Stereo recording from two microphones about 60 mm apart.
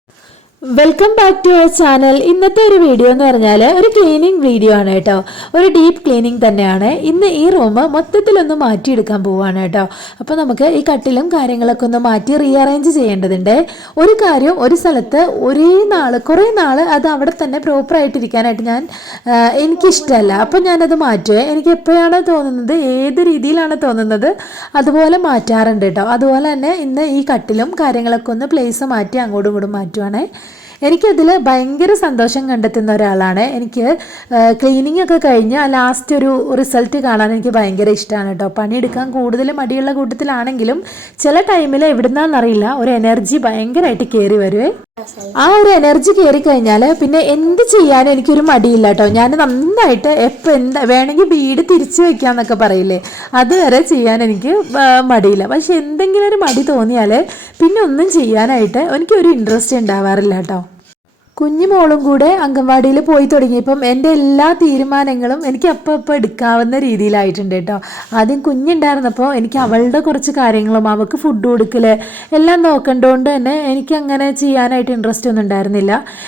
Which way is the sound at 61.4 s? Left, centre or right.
Left.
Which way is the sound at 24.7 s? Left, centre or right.
Left.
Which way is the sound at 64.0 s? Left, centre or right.
Left.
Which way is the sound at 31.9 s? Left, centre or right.
Left.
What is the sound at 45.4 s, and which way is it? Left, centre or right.
A woman's voice, left.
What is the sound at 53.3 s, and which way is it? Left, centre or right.
A woman's voice, left.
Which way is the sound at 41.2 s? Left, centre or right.
Left.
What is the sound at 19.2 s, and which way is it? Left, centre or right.
A woman's voice, left.